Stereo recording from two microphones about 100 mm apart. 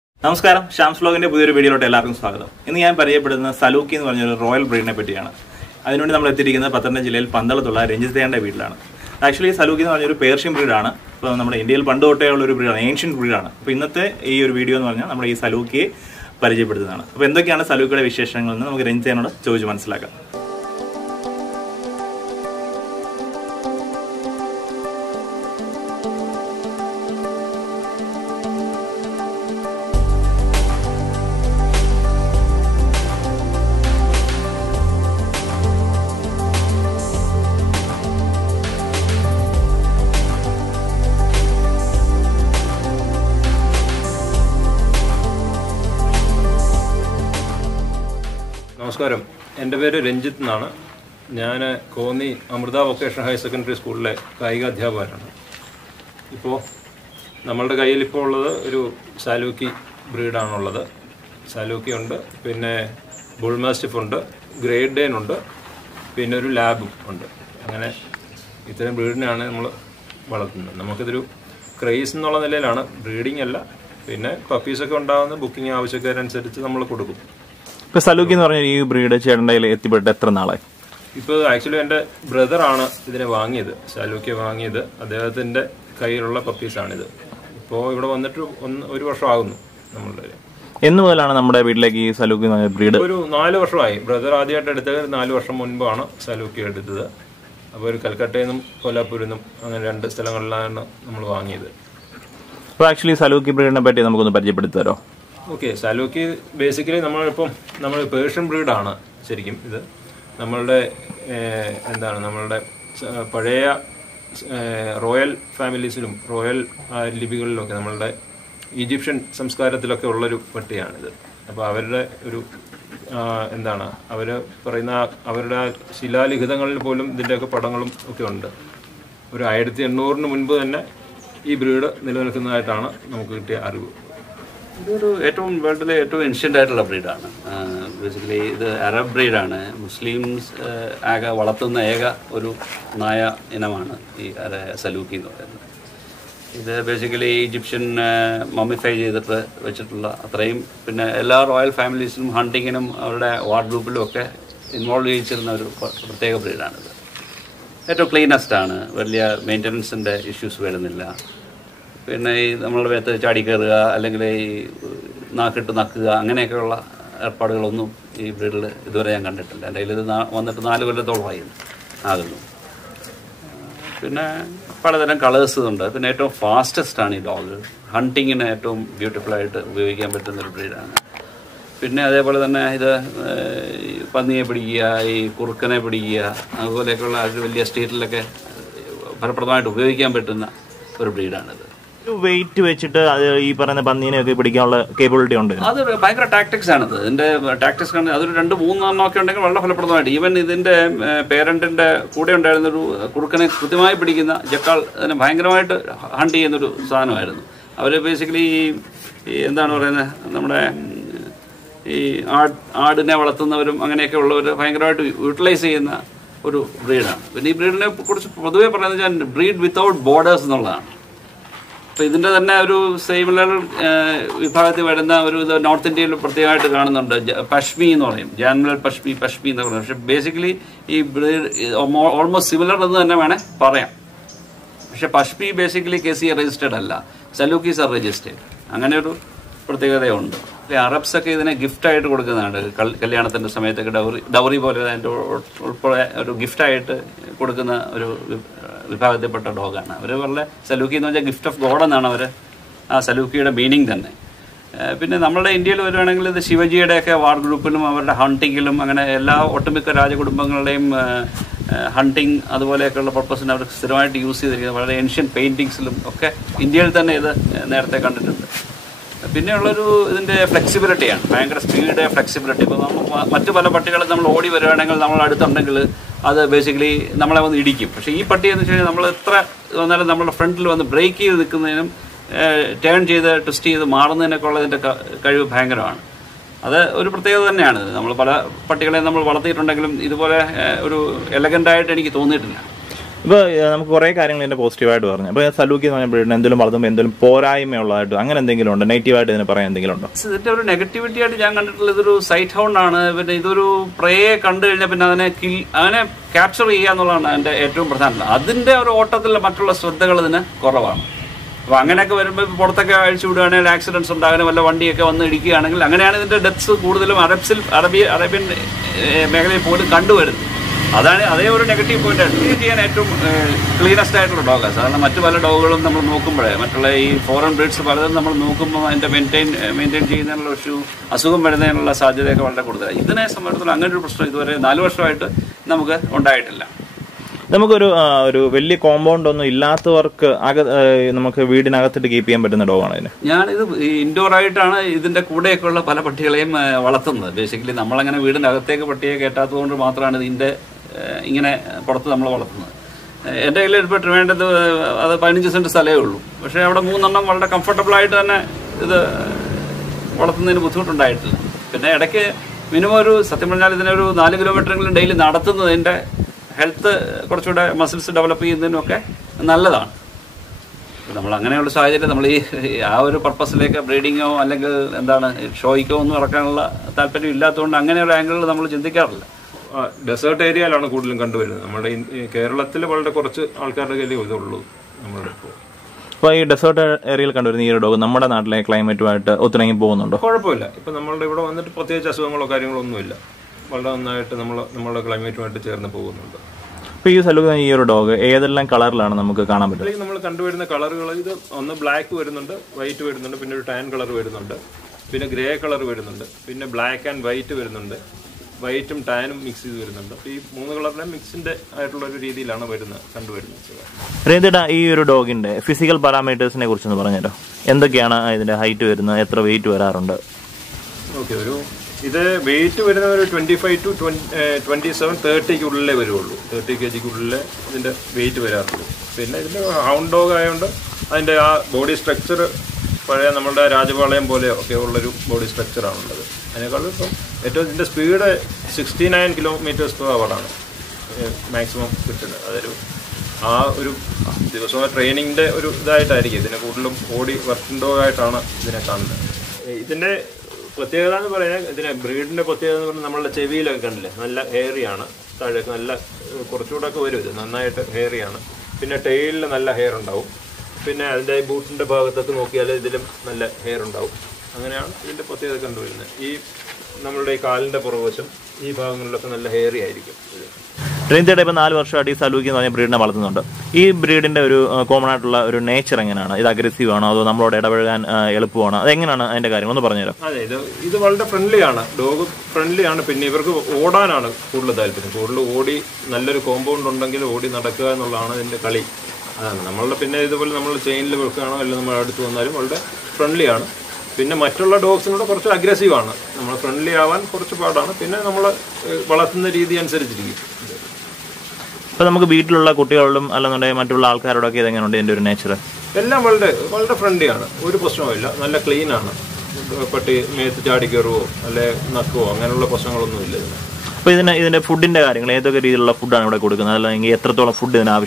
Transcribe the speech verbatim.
നമസ്കാരം, ഷാംസ് വ്ലോഗിന്റെ പുതിയൊരു വീഡിയോയിലോട്ട് എല്ലാവർക്കും സ്വാഗതം. ഇന്ന് ഞാൻ പരിചയപ്പെടുന്ന സലൂക്കി എന്ന് പറഞ്ഞൊരു റോയൽ ബ്രീഡിനെ പറ്റിയാണ്. അതിനുവേണ്ടി നമ്മൾ എത്തിയിരിക്കുന്നത് പത്തനംതിട്ട ജില്ലയിൽ പന്തളത്തുള്ള രഞ്ജിത്തേൻ്റെ വീട്ടിലാണ്. ആക്ച്വലി സലൂക്കി എന്ന് പറഞ്ഞൊരു പേർഷ്യൻ ബ്രീഡാണ്. ഇപ്പോൾ നമ്മുടെ ഇന്ത്യയിൽ പണ്ട് തൊട്ടേ ഉള്ളൊരു ബ്രീഡാണ്, ഏൻഷ്യൻ ബ്രീഡാണ്. അപ്പോൾ ഇന്നത്തെ ഈ ഒരു വീഡിയോ എന്ന് പറഞ്ഞാൽ നമ്മുടെ ഈ സലൂക്കിയെ പരിചയപ്പെടുത്തുന്നതാണ്. അപ്പോൾ എന്തൊക്കെയാണ് സലൂക്കിയുടെ വിശേഷങ്ങൾ എന്ന് നമുക്ക് രഞ്ജിത്തേനോട് ചോദിച്ച് മനസ്സിലാക്കാം. നമസ്കാരം, എൻ്റെ പേര് രഞ്ജിത്ത് എന്നാണ്. ഞാൻ Konni Amrita vocational higher secondary സ്കൂളിലെ കായികാധ്യാപകനാണ്. ഇപ്പോൾ നമ്മളുടെ കയ്യിൽ ഇപ്പോൾ ഉള്ളത് ഒരു സലൂക്കി ബ്രീഡാണുള്ളത്. സലൂക്കി ഉണ്ട്, പിന്നെ ബുൾമാസ്റ്റിഫ് ഉണ്ട്, ഗ്രേറ്റ് ഡേൻ ഉണ്ട്, പിന്നെ ഒരു ലാബും ഉണ്ട്. അങ്ങനെ ഇത്തരം ബ്രീഡിനെയാണ് നമ്മൾ വളർത്തുന്നത്. നമുക്കിതൊരു ക്രേസ് എന്നുള്ള നിലയിലാണ്, ബ്രീഡിംഗ് അല്ല. പിന്നെ പപ്പീസൊക്കെ ഉണ്ടാകുന്ന ബുക്കിംഗ് ആവശ്യക്കാരനുസരിച്ച് നമ്മൾ കൊടുക്കും. ഇപ്പോൾ സലൂക്കി എന്ന് പറഞ്ഞ ഈ ബ്രീഡ് ചേട്ടൻ്റെ കയ്യിൽ എത്തിപ്പെട്ട് എത്ര നാളായി? ഇപ്പോൾ ആക്ച്വലി എൻ്റെ ബ്രദറാണ് ഇതിനെ വാങ്ങിയത്, സലൂക്കി വാങ്ങിയത്. അദ്ദേഹത്തിൻ്റെ കയ്യിലുള്ള പപ്പീസാണിത്. ഇപ്പോൾ ഇവിടെ വന്നിട്ട് ഒന്ന് ഒരു വർഷം ആകുന്നു. നമ്മളുടെ എന്ന് മുതലാണ് നമ്മുടെ വീട്ടിലേക്ക് ഈ സലൂക്കി എന്ന് പറഞ്ഞ ബ്രീഡ്? ഒരു നാല് വർഷമായി. ബ്രദർ ആദ്യമായിട്ട് എടുത്തത് നാല് വർഷം മുൻപാണ് സലൂക്കി എടുത്തത്. അപ്പോൾ ഒരു കൽക്കട്ടയിൽ നിന്നും കൊല്ലാപ്പൂരിൽ നിന്നും അങ്ങനെ രണ്ട് സ്ഥലങ്ങളിലാണ് നമ്മൾ വാങ്ങിയത്. അപ്പോൾ ആക്ച്വലി സലൂക്കി ബ്രീഡിനെ പറ്റി നമുക്കൊന്ന് പരിചയപ്പെടുത്തി തരോ? ഓക്കെ, സലൂക്കി ബേസിക്കലി നമ്മളിപ്പം നമ്മൾ പേർഷ്യൻ ബ്രീഡാണ് ശരിക്കും. ഇത് നമ്മളുടെ എന്താണ് നമ്മളുടെ പഴയ റോയൽ ഫാമിലീസിലും റോയൽ ലിപികളിലൊക്കെ നമ്മളുടെ ഈജിപ്ഷ്യൻ സംസ്കാരത്തിലൊക്കെ ഉള്ളൊരു പട്ടിയാണിത്. അപ്പോൾ അവരുടെ ഒരു എന്താണ് അവർ പറയുന്ന അവരുടെ ശിലാലിഖിതങ്ങളിൽ പോലും ഇതിൻ്റെയൊക്കെ പടങ്ങളും ഒക്കെ ഉണ്ട്. ഒരു ആയിരത്തി എണ്ണൂറിന് മുൻപ് തന്നെ ഈ ബ്രീഡ് നിലനിൽക്കുന്നതായിട്ടാണ് നമുക്ക് കിട്ടിയ അറിവ്. ഇതൊരു ഏറ്റവും വേൾഡിലെ ഏറ്റവും ഏൻഷ്യൻ്റ് ആയിട്ടുള്ള ബ്രീഡാണ്. ബേസിക്കലി ഇത് അറബ് ബ്രീഡാണ്. മുസ്ലിംസ് ആകെ വളർത്തുന്ന ഏക ഒരു നായ ഇനമാണ് ഈ സലൂക്കി എന്ന് പറയുന്നത്. ഇത് ബേസിക്കലി ഈജിപ്ഷ്യൻ മമ്മിഫൈ ചെയ്തിട്ട് വെച്ചിട്ടുള്ള അത്രയും, പിന്നെ എല്ലാ റോയൽ ഫാമിലീസിനും ഹണ്ടിങ്ങിനും അവരുടെ വാർഡ്രൂപ്പിലും ഒക്കെ ഇൻവോൾവ് ചെയ്യിച്ചിരുന്ന ഒരു പ്രത്യേക ബ്രീഡാണിത്. ഏറ്റവും ക്ലീനസ്റ്റാണ്, വലിയ മെയിൻ്റനൻസിൻ്റെ ഇഷ്യൂസ് വരുന്നില്ല. പിന്നെ ഈ നമ്മളുടെ മേത്ത് ചാടി കയറുക അല്ലെങ്കിൽ ഈ നാക്കിട്ട് നക്കുക അങ്ങനെയൊക്കെയുള്ള ഏർപ്പാടുകളൊന്നും ഈ ബ്രീഡിൽ ഇതുവരെ ഞാൻ കണ്ടിട്ടില്ല. എൻ്റെ കയ്യിൽ ഇത് വന്നിട്ട് നാല് കൊല്ലത്തോളമായി ആകുന്നു. പിന്നെ പലതരം കളേഴ്സ് ഉണ്ട്. പിന്നെ ഏറ്റവും ഫാസ്റ്റസ്റ്റാണ് ഈ ഡോഗ്. ഹണ്ടിങ്ങിന് ഏറ്റവും ബ്യൂട്ടിഫുള്ളായിട്ട് ഉപയോഗിക്കാൻ പറ്റുന്നൊരു ബ്രീഡാണ്. പിന്നെ അതേപോലെ തന്നെ ഇത് പന്നിയെ പിടിക്കുക, ഈ കുറുക്കനെ പിടിക്കുക, അതുപോലെയൊക്കെയുള്ള ഒരു വലിയ സ്റ്റേറ്റിലൊക്കെ ഫലപ്രദമായിട്ട് ഉപയോഗിക്കാൻ പറ്റുന്ന ഒരു ബ്രീഡാണിത്. വെയിറ്റ് വെച്ചിട്ട് അത് ഈ പറയുന്ന പന്നീനെയൊക്കെ പിടിക്കാനുള്ള കേപ്പബിലിറ്റി ഉണ്ട്. അത് ഭയങ്കര ടാക്ടിക്സ് ആണിത്. ഇതിന്റെ ടാക്ടിക്സ് ആണ്. അതൊരു രണ്ട് മൂന്നെണ്ണം ഒക്കെ ഉണ്ടെങ്കിൽ വളരെ ഫലപ്രദമായിട്ട്. ഈവൻ ഇതിന്റെ പേരന്റിന്റെ കൂടെ ഉണ്ടായിരുന്നൊരു കുറുക്കനെ കൃത്യമായി പിടിക്കുന്ന ജക്കാൾ അതിനെ ഭയങ്കരമായിട്ട് ഹണ്ട് ചെയ്യുന്നൊരു സാധനമായിരുന്നു. അവർ ബേസിക്കലി ഈ എന്താണ് പറയുന്നത്, നമ്മുടെ ഈ ആട് ആടിനെ വളർത്തുന്നവരും അങ്ങനെയൊക്കെ ഉള്ളവർ ഭയങ്കരമായിട്ട് യൂട്ടിലൈസ് ചെയ്യുന്ന ഒരു ബ്രീഡാണ്. പിന്നെ ഈ ബ്രീഡിനെ കുറിച്ച് പൊതുവെ പറയുന്നത് വെച്ചാൽ ബ്രീഡ് വിത്തൗട്ട് ബോർഡേഴ്സ് എന്നുള്ളതാണ്. അപ്പോൾ ഇതിൻ്റെ തന്നെ ഒരു സെയിമിലർ വിഭാഗത്തിൽ വരുന്ന ഒരു ഇത് നോർത്ത് ഇന്ത്യയിൽ പ്രത്യേകമായിട്ട് കാണുന്നുണ്ട്. പഷ്മി എന്ന് പറയും, ജാൻമൽ പഷ്മി പഷ്മി എന്ന് പറയുന്നത്. പക്ഷേ ബേസിക്കലി ഈ ബ്രീഡ് ഓൾമോസ്റ്റ് സിമിലർ എന്ന് തന്നെ വേണേൽ പറയാം. പക്ഷെ പഷ്മി ബേസിക്കലി കെ സി രജിസ്റ്റേർഡ് അല്ല, സലൂക്കീസ് ആർ രജിസ്റ്റേർഡ്. അങ്ങനെ ഒരു പ്രത്യേകതയുണ്ട്. അറബ്സൊക്കെ ഇതിനെ ഗിഫ്റ്റായിട്ട് കൊടുക്കുന്നതാണ്. കല്യാണത്തിൻ്റെ സമയത്തൊക്കെ ഡൗറി ഡൗറി പോലെ അതിൻ്റെ ഉൾപ്പെടെ ഒരു ഗിഫ്റ്റായിട്ട് കൊടുക്കുന്ന ഒരു വിഭാഗത്തിൽപ്പെട്ട ഡോഗാണ്. അവർ വളരെ സലൂക്കി എന്ന് വെച്ചാൽ ഗിഫ്റ്റ് ഓഫ് ഗോഡ് എന്നാണ് അവർ ആ സലൂക്കിയുടെ മീനിങ് തന്നെ. പിന്നെ നമ്മുടെ ഇന്ത്യയിൽ വരുവാണെങ്കിൽ ഇത് ശിവജിയുടെയൊക്കെ വാർ ഗ്രൂപ്പിലും അവരുടെ ഹണ്ടിങ്ങിലും അങ്ങനെ എല്ലാ ഒട്ടുമിക്ക രാജകുടുംബങ്ങളുടെയും ഹണ്ടിങ് അതുപോലെയൊക്കെയുള്ള പർപ്പസിന് അവർ സ്ഥിരമായിട്ട് യൂസ് ചെയ്തിരിക്കുന്നത്. വളരെ ഏൻഷ്യൻ പെയിൻറ്റിങ്സിലും ഒക്കെ ഇന്ത്യയിൽ തന്നെ ഇത് നേരത്തെ കണ്ടിട്ടുണ്ട്. പിന്നെയുള്ളൊരു ഇതിൻ്റെ ഫ്ലെക്സിബിലിറ്റിയാണ്, ഭയങ്കര സ്പീഡ് ഫ്ലെക്സിബിലിറ്റി. ഇപ്പോൾ നമുക്ക് മറ്റു പല പട്ടികൾ നമ്മൾ ഓടി വരികയാണെങ്കിൽ നമ്മൾ അടുത്തുണ്ടെങ്കിൽ അത് ബേസിക്കലി നമ്മളെ വന്ന് ഇടിക്കും. പക്ഷേ ഈ പട്ടി എന്ന് വെച്ച് കഴിഞ്ഞാൽ നമ്മൾ എത്ര വന്നാലും നമ്മുടെ ഫ്രണ്ടിൽ വന്ന് ബ്രേക്ക് ചെയ്ത് നിൽക്കുന്നതിനും ടേൺ ചെയ്ത് ട്വിസ്റ്റ് ചെയ്ത് മാറുന്നതിനൊക്കെ ഉള്ളതിൻ്റെ കഴിവ് ഭയങ്കരമാണ്. അത് ഒരു പ്രത്യേകത തന്നെയാണ്. നമ്മൾ പല പട്ടികളെ നമ്മൾ വളർത്തിയിട്ടുണ്ടെങ്കിലും ഇതുപോലെ ഒരു എലഗൻ്റായിട്ട് എനിക്ക് തോന്നിയിട്ടില്ല. ഇപ്പോൾ നമുക്ക് കുറേ കാര്യങ്ങൾ ഇതിൻ്റെ പോസിറ്റീവായിട്ട് പറഞ്ഞു. അപ്പോൾ സലൂക്കി എന്ന് പറഞ്ഞ ബ്രീഡിന് എന്തെങ്കിലും വളർത്തുമ്പോൾ എന്തെങ്കിലും പോരായ്മയുള്ളതായിട്ട് അങ്ങനെ എന്തെങ്കിലും ഉണ്ടോ? നെഗറ്റീവായിട്ട് ഇതിനെ പറയാൻ എന്തെങ്കിലും ഉണ്ടോ? ഇതിൻ്റെ ഒരു നെഗറ്റിവിറ്റി ആയിട്ട് ഞാൻ കണ്ടിട്ടുള്ളത് ഇതൊരു സൈറ്റ് ഹൗണ്ടാണ്. പിന്നെ ഇതൊരു പ്രേയെ കണ്ടു കഴിഞ്ഞാൽ പിന്നെ അതിനെ കിൽ അങ്ങനെ ക്യാപ്ചർ ചെയ്യുക എന്നുള്ളതാണ് എൻ്റെ ഏറ്റവും പ്രധാനം. അതിൻ്റെ ഒരു ഓട്ടത്തിൽ മറ്റുള്ള ശ്രദ്ധകൾ ഇതിന് കുറവാണ്. അപ്പോൾ അങ്ങനെയൊക്കെ വരുമ്പോൾ പുറത്തൊക്കെ അഴിച്ചു വിടുകയാണെങ്കിൽ ആക്സിഡൻറ്റ്സ് ഉണ്ടാകുന്ന വല്ല വണ്ടിയൊക്കെ വന്ന് ഇടിക്കുകയാണെങ്കിൽ അങ്ങനെയാണ് ഇതിൻ്റെ ഡെത്ത്സ് കൂടുതലും അറബ്സിൽ അറബി അറേബ്യൻ മേഖലയിൽ പോലും കണ്ടുവരുന്നത്. അതാണ് അതേ ഒരു നെഗറ്റീവ് പോയിന്റ്. ക്ലീൻ ചെയ്യാൻ ഏറ്റവും ക്ലീനസ്റ്റ് ആയിട്ടുള്ള ഡോഗാണ്. സാധാരണ മറ്റു പല ഡോഗുകളും നമ്മൾ നോക്കുമ്പോഴേ മറ്റുള്ള ഈ ഫോറിൻ ബ്രീഡ്സ് പലതും നമ്മൾ നോക്കുമ്പോൾ അതിൻ്റെ മെയിൻറ്റെയിൻ മെയിൻറ്റെയിൻ ചെയ്യുന്നതിനുള്ള ഒരു അസുഖം വരുന്നതിനുള്ള സാധ്യതയൊക്കെ വളരെ കൂടുതലാണ്. ഇതിനെ സംബന്ധിച്ചിടത്തോളം അങ്ങനെ ഒരു പ്രശ്നം ഇതുവരെ നാല് വർഷമായിട്ട് നമുക്ക് ഉണ്ടായിട്ടില്ല. നമുക്കൊരു ഒരു വലിയ കോമ്പൗണ്ട് ഒന്നും ഇല്ലാത്തവർക്ക് അക നമുക്ക് വീടിനകത്തിട്ട് കീപ്പ് ചെയ്യാൻ പറ്റുന്ന ഡോഗാണ് ഇതിന്. ഞാനിത് ഇൻഡോർ ആയിട്ടാണ് ഇതിന്റെ കൂടെയൊക്കെയുള്ള പല പട്ടികളെയും വളർത്തുന്നത്. ബേസിക്കലി നമ്മളങ്ങനെ വീടിനകത്തേക്ക് പട്ടിയെ കയറ്റാത്തത് കൊണ്ട് മാത്രമാണ് ഇതിന്റെ ഇങ്ങനെ പുറത്ത് നമ്മൾ വളർത്തുന്നത്. എൻ്റെ കയ്യിൽ ഇപ്പോൾ ട്രിവാൻഡ്രത്ത് അത് പതിനഞ്ച് സെൻറ്റ് സ്ഥലമേ ഉള്ളൂ. പക്ഷേ അവിടെ മൂന്നെണ്ണം വളരെ കംഫർട്ടബിളായിട്ട് തന്നെ ഇത് വളർത്തുന്നതിന് ബുദ്ധിമുട്ടുണ്ടായിട്ടില്ല. പിന്നെ ഇടയ്ക്ക് മിനിമം ഒരു സത്യം പറഞ്ഞാൽ ഇതിനൊരു നാല് കിലോമീറ്ററെങ്കിലും ഡെയിലി നടത്തുന്നതിൻ്റെ ഹെൽത്ത് കുറച്ചുകൂടെ മസിൽസ് ഡെവലപ്പ് ചെയ്യുന്നതിനൊക്കെ നല്ലതാണ്. നമ്മൾ അങ്ങനെയുള്ള സാഹചര്യം നമ്മൾ ഈ ആ ഒരു പർപ്പസിലേക്ക് ബ്രീഡിങ്ങോ അല്ലെങ്കിൽ എന്താണ് ഷോയ്ക്കോ ഒന്നും ഇറക്കാനുള്ള താല്പര്യം ഇല്ലാത്തതുകൊണ്ട് അങ്ങനെയുള്ള ആംഗിളിൽ നമ്മൾ ചിന്തിക്കാറില്ല. ഡെസേർട്ട് ഏരിയയിലാണ് കൂടുതലും കണ്ടുവരുന്നത്. നമ്മുടെ കേരളത്തിൽ വളരെ കുറച്ച് ആൾക്കാരുടെ കയ്യിലേ ഇതുള്ളൂ നമ്മുടെ ഇപ്പോൾ. അപ്പോൾ ഈ ഡെസേർട്ട് ഏരിയയിൽ കണ്ടുവരുന്ന ഈ ഒരു ഡോഗ് നമ്മുടെ നാട്ടിലെ ക്ലൈമറ്റുമായിട്ട് ഒത്തിണങ്ങി പോകുന്നുണ്ടോ? കുഴപ്പമില്ല. ഇപ്പം നമ്മളുടെ ഇവിടെ വന്നിട്ട് പ്രത്യേകിച്ച് അസുഖങ്ങളോ കാര്യങ്ങളോ ഒന്നുമില്ല. വളരെ നന്നായിട്ട് നമ്മൾ നമ്മുടെ ക്ലൈമറ്റുമായിട്ട് ചേർന്ന് പോകുന്നുണ്ട്. ഇപ്പോൾ ഈ സലൂക്കി ഈ ഒരു ഡോഗ് ഏതെല്ലാം കളറിലാണ് നമുക്ക് കാണാൻ പറ്റും? നമ്മൾ കണ്ടുവരുന്ന കളറുകൾ ഇത് ഒന്ന് ബ്ലാക്ക് വരുന്നുണ്ട്, വൈറ്റ് വരുന്നുണ്ട്, പിന്നെ ഒരു ടാൻ കളർ വരുന്നുണ്ട്, പിന്നെ ഗ്രേ കളർ വരുന്നുണ്ട്, പിന്നെ ബ്ലാക്ക് ആൻഡ് വൈറ്റ് വരുന്നുണ്ട്, വൈറ്റും ടാനും മിക്സ് ചെയ്ത് വരുന്നുണ്ട്. ഈ മൂന്ന് കളറിലെ മിക്സിന്റെ ആയിട്ടുള്ള ഒരു രീതിയിലാണ് വരുന്നത് കണ്ടുവരുന്നത്. റേതേട്ടാ, ഈ ഒരു ഡോഗിന്റെ ഫിസിക്കൽ പാരാമീറ്റേഴ്സിനെ കുറിച്ചൊന്ന് പറഞ്ഞല്ലോ. എന്തൊക്കെയാണ് ഇതിന്റെ ഹൈറ്റ് വരുന്നത്, എത്ര വെയിറ്റ് വരാറുണ്ട്? ഓക്കെ, ഒരു ഇത് വെയിറ്റ് വരുന്ന ഒരു twenty five to twenty seven തേർട്ടിക്കുള്ളിലേ വരുള്ളൂ. തേർട്ടി കെ ജിക്കുള്ളിലെ ഇതിന്റെ വെയിറ്റ് വരാറുള്ളൂ. പിന്നെ ഇതിന്റെ ഹൗണ്ട് ഡോഗ് ആയതുകൊണ്ട് അതിന്റെ ആ ബോഡി സ്ട്രക്ചർ പഴയ നമ്മുടെ രാജപാളയം പോലെയോ ഒക്കെ ഉള്ളൊരു ബോഡി സ്ട്രക്ചറാണുള്ളത്. അതിനേക്കാളും ഇപ്പം ഏറ്റവും ഇതിൻ്റെ speed sixty nine kilometres per അവറാണ് maximum കിട്ടുന്നത്. അതൊരു ആ ഒരു ദിവസവും ട്രെയിനിങ്ങിൻ്റെ ഒരു ഇതായിട്ടായിരിക്കും ഇതിനെ കൂടുതലും ഓടി വർക്കിംഗ് ഡോഗായിട്ടാണ് ഇതിനെ കാണുന്നത്. ഇതിൻ്റെ പ്രത്യേകത എന്ന് പറയാൻ ഇതിനെ ബ്രീഡിൻ്റെ പ്രത്യേകത എന്ന് പറഞ്ഞാൽ നമ്മളുടെ ചെവിയിലൊക്കെ കണ്ടില്ലേ നല്ല ഹെയറിയാണ്. താഴേക്ക് നല്ല കുറച്ചുകൂടെ ഒക്കെ വരും. ഇത് നന്നായിട്ട് ഹെയറിയാണ്. പിന്നെ ടെയിലിൽ നല്ല ഹെയർ ഉണ്ടാവും. പിന്നെ അതിൻ്റെ ബൂട്ടിൻ്റെ ഭാഗത്തൊക്കെ നോക്കിയാൽ ഇതിലും നല്ല ഹെയർ ഉണ്ടാവും. അങ്ങനെയാണ് ഇതിൻ്റെ പ്രത്യേകത കണ്ടുവരുന്നത്. ഈ നമ്മളുടെ ഈ കാലിൻ്റെ പുറകുവശം ഈ ഭാഗങ്ങളിലൊക്കെ നല്ല ഹെയറി ആയിരിക്കും. റേഞ്ചേട്ട ഇപ്പം നാല് വർഷമായിട്ട് ഈ സലൂക്കി എന്ന് പറഞ്ഞ ബ്രീഡിനെ വളർത്തുന്നുണ്ട്. ഈ ബ്രീഡിൻ്റെ ഒരു കോമൺ ആയിട്ടുള്ള ഒരു നേച്ചർ എങ്ങനെയാണ്? ഇത് അഗ്രസീവ് ആണോ അതോ നമ്മളോട് ഇടപഴകാൻ എളുപ്പമാണോ? അതെങ്ങനെയാണ് അതിൻ്റെ കാര്യം ഒന്ന് പറഞ്ഞുതരാം. അതെ, ഇത് ഇത് വളരെ ഫ്രണ്ട്ലി ആണ്. ഡോഗ് ഫ്രണ്ട്ലി ആണ്. പിന്നെ ഇവർക്ക് ഓടാനാണ് കൂടുതൽ താല്പര്യം. കൂടുതൽ ഓടി നല്ലൊരു കോമ്പൗണ്ട് ഉണ്ടെങ്കിൽ ഓടി നടക്കുക എന്നുള്ളതാണ് ഇതിൻ്റെ കളി. അതാണ് നമ്മളുടെ. പിന്നെ ഇതുപോലെ നമ്മൾ ചെയിനിൽ വെക്കുകയാണോ അല്ലെങ്കിൽ നമ്മൾ അടുത്ത് വന്നാലും വളരെ ഫ്രണ്ട്ലി ആണ്. പിന്നെ മറ്റുള്ള ഡോഗ്സിനോട് കുറച്ച് അഗ്രസീവാണ്. നമ്മൾ ഫ്രണ്ട്ലി ആവാൻ കുറച്ച് പാടാണ്. പിന്നെ നമ്മൾ വളർത്തുന്ന രീതി അനുസരിച്ചിരിക്കും. ഇപ്പോൾ നമുക്ക് വീട്ടിലുള്ള കുട്ടികളോടും അല്ലെന്നുണ്ടെങ്കിൽ മറ്റുള്ള ആൾക്കാരോടൊക്കെ ഇതെങ്ങനെയുണ്ട് ഇതിൻ്റെ ഒരു നേച്ചർ? എല്ലാം വളരെ വളരെ ഫ്രണ്ട്ലിയാണ്. ഒരു പ്രശ്നവുമില്ല. നല്ല ക്ലീനാണ്. പട്ടി മേത്ത് ചാടി കയറുവോ അല്ലെ നക്കുവോ അങ്ങനെയുള്ള പ്രശ്നങ്ങളൊന്നുമില്ല ഇതിന്. അപ്പോൾ ഇതിന് ഇതിൻ്റെ ഫുഡിൻ്റെ കാര്യങ്ങൾ ഏതൊക്കെ രീതിയിലുള്ള ഫുഡാണ് ഇവിടെ കൊടുക്കുന്നത്? അല്ലെങ്കിൽ എത്രത്തോളം ഫുഡ് ഇതിന് ആവശ്യം?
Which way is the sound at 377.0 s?
5° left (ahead or behind).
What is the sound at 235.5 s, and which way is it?
Speech, 5° left (ahead or behind).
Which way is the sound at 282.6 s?
5° left (ahead or behind).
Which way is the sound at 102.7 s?
10° left (ahead or behind).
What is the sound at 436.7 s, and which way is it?
Speech, 5° left (ahead or behind).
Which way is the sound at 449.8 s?
Centre (ahead or behind).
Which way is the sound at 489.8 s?
Centre (ahead or behind).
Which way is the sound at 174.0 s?
Centre (ahead or behind).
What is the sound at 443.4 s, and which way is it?
Speech, centre (ahead or behind).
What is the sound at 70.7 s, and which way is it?
Speech, 5° left (ahead or behind).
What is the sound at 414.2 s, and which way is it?
A man's voice, 15° left (ahead or behind).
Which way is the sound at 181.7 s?
Centre (ahead or behind).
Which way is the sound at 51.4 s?
5° left (ahead or behind).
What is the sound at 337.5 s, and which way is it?
A man's voice, 5° left (ahead or behind).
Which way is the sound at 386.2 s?
10° left (ahead or behind).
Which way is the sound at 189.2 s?
5° left (ahead or behind).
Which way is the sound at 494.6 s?
Centre (ahead or behind).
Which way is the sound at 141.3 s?
5° left (ahead or behind).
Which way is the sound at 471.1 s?
5° left (ahead or behind).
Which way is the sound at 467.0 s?
Centre (ahead or behind).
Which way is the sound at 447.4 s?
Centre (ahead or behind).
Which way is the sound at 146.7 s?
Centre (ahead or behind).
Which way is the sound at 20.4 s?
Centre (ahead or behind).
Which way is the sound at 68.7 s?
5° left (ahead or behind).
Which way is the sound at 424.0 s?
Centre (ahead or behind).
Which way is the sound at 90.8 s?
10° left (ahead or behind).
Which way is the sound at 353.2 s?
5° left (ahead or behind).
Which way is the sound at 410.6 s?
Centre (ahead or behind).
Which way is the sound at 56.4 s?
5° left (ahead or behind).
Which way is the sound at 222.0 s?
5° left (ahead or behind).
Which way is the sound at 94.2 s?
Centre (ahead or behind).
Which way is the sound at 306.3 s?
5° left (ahead or behind).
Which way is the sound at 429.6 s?
Centre (ahead or behind).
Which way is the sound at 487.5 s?
Centre (ahead or behind).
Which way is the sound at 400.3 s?
5° left (ahead or behind).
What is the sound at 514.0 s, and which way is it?
Speech, 5° left (ahead or behind).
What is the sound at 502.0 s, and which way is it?
A man's voice, 5° left (ahead or behind).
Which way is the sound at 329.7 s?
Centre (ahead or behind).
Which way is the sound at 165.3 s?
5° left (ahead or behind).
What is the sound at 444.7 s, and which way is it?
Speech, centre (ahead or behind).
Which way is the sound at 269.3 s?
5° left (ahead or behind).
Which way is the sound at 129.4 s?
5° left (ahead or behind).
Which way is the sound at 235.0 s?
5° left (ahead or behind).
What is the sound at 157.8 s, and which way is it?
Speech, 5° left (ahead or behind).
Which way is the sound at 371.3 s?
5° left (ahead or behind).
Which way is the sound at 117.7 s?
5° left (ahead or behind).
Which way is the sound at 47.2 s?
Centre (ahead or behind).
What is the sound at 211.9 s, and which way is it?
A man's voice, 5° left (ahead or behind).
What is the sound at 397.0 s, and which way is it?
A man's voice, 10° left (ahead or behind).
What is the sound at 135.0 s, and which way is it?
Speech, centre (ahead or behind).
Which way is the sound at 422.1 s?
Centre (ahead or behind).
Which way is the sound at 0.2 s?
Centre (ahead or behind).